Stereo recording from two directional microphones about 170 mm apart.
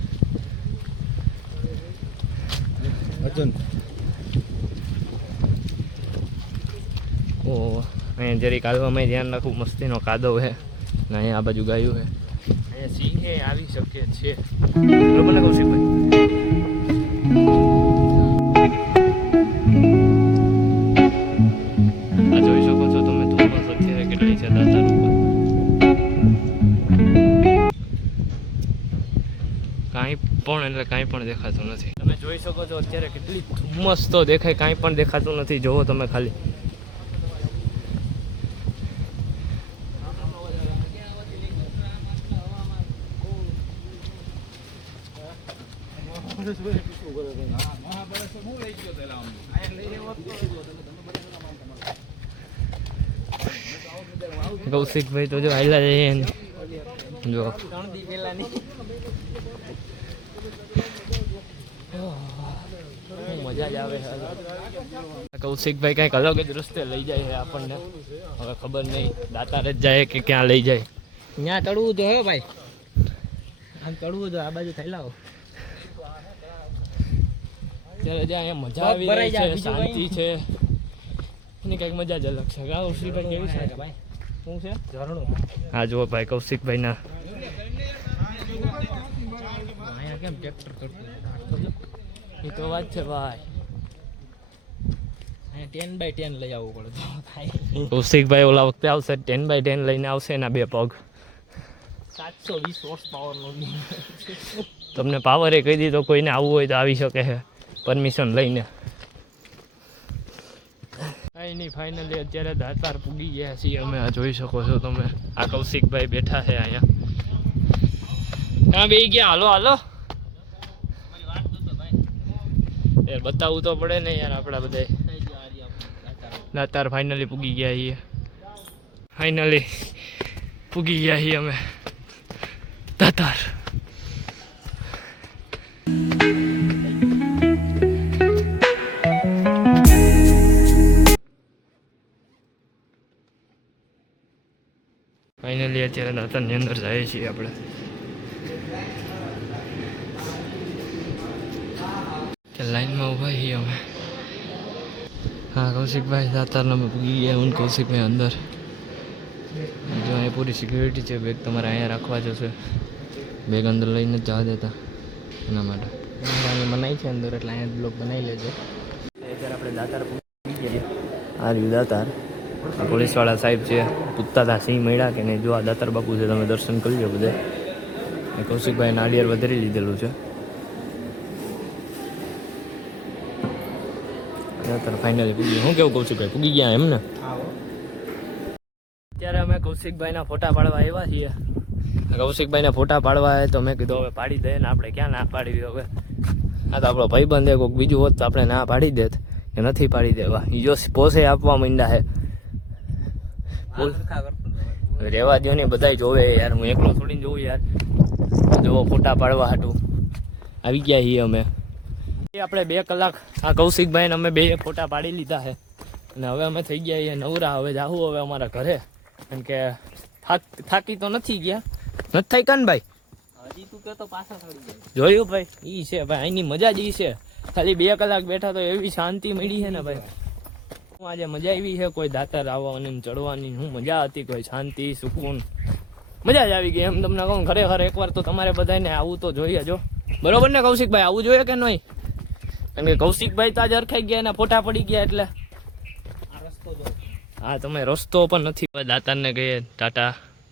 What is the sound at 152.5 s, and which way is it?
Speech, 10° left (ahead or behind).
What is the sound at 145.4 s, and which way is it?
Speech, centre (ahead or behind).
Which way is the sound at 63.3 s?
20° left (ahead or behind).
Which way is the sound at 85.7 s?
10° right (ahead or behind).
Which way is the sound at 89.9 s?
90° left.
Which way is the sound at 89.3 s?
35° right (ahead or behind).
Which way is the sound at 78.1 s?
30° left (ahead or behind).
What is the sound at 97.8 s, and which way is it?
Speech, 40° right (ahead or behind).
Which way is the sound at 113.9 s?
10° right (ahead or behind).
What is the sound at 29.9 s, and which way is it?
Speech, 5° left (ahead or behind).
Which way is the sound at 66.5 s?
15° left (ahead or behind).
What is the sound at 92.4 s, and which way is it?
Speech, 25° left (ahead or behind).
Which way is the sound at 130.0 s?
5° right (ahead or behind).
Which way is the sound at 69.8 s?
45° right (ahead or behind).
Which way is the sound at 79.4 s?
25° left (ahead or behind).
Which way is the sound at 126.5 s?
10° right (ahead or behind).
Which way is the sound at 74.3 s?
10° right (ahead or behind).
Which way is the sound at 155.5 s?
25° right (ahead or behind).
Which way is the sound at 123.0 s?
35° right (ahead or behind).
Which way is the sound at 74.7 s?
Centre (ahead or behind).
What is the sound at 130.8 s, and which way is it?
A man's voice, 5° left (ahead or behind).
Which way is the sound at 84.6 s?
15° left (ahead or behind).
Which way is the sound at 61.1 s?
40° right (ahead or behind).